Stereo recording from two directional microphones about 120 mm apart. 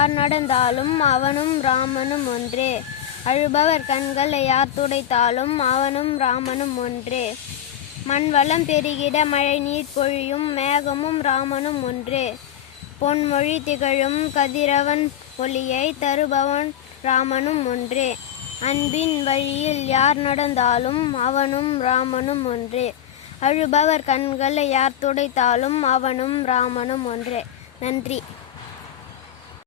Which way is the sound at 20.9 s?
45° left (ahead or behind).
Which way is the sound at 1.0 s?
60° left (ahead or behind).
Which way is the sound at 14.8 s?
65° left (ahead or behind).